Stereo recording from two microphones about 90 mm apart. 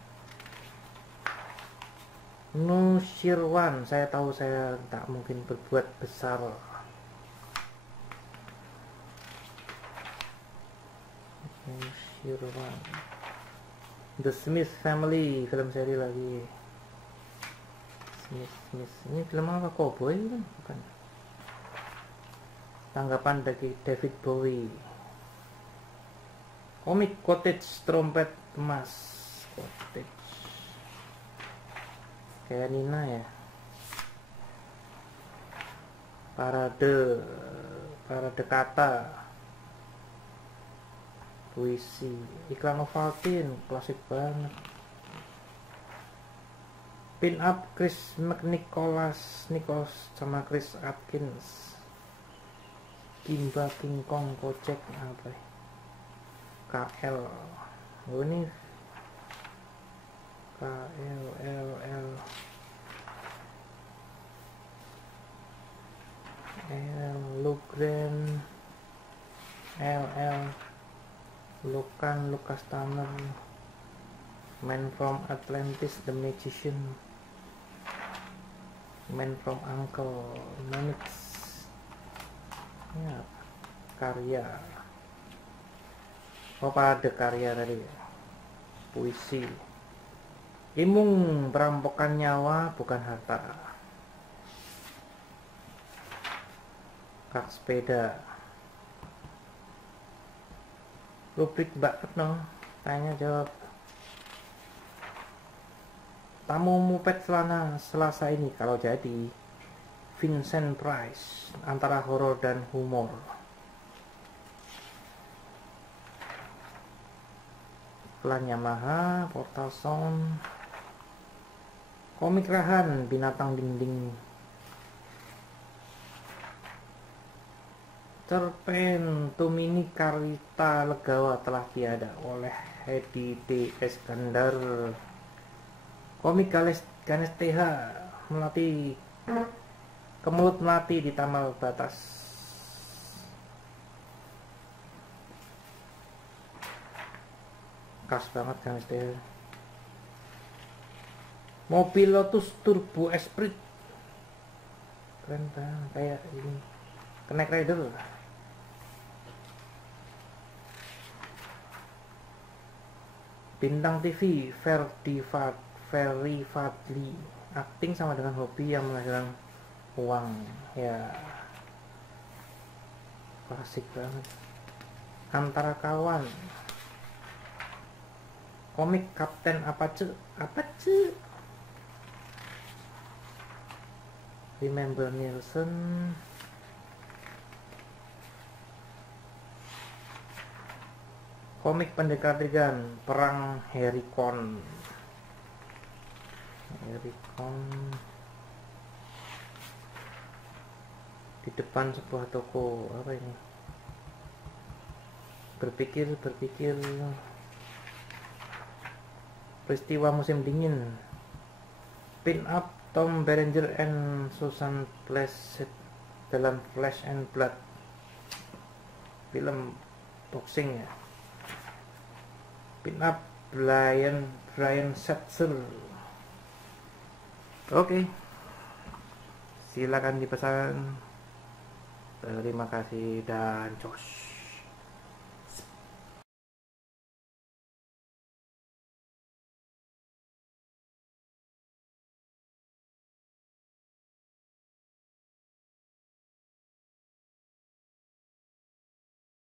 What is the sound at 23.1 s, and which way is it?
Speech, 50° left (ahead or behind).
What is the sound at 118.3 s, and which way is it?
Speech, 45° left (ahead or behind).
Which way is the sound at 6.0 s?
45° left (ahead or behind).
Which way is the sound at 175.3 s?
50° left (ahead or behind).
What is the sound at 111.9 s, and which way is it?
Speech, 60° left (ahead or behind).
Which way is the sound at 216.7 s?
40° left (ahead or behind).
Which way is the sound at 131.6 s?
40° left (ahead or behind).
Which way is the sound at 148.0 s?
40° left (ahead or behind).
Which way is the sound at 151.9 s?
45° left (ahead or behind).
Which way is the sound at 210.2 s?
40° left (ahead or behind).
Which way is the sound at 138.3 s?
40° left (ahead or behind).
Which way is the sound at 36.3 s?
55° left (ahead or behind).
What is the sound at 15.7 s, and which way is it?
Speech, 50° left (ahead or behind).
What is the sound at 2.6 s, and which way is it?
Speech, 55° left (ahead or behind).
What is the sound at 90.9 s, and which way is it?
Speech, 60° left (ahead or behind).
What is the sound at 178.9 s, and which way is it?
Speech, 45° left (ahead or behind).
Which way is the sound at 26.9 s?
45° left (ahead or behind).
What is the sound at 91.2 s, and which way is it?
Speech, 40° left (ahead or behind).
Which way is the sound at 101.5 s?
45° left (ahead or behind).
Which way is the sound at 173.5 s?
40° left (ahead or behind).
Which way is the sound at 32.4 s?
40° left (ahead or behind).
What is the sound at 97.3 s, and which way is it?
Speech, 40° left (ahead or behind).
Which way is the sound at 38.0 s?
45° left (ahead or behind).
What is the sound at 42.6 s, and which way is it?
Speech, 50° left (ahead or behind).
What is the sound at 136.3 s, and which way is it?
Speech, 45° left (ahead or behind).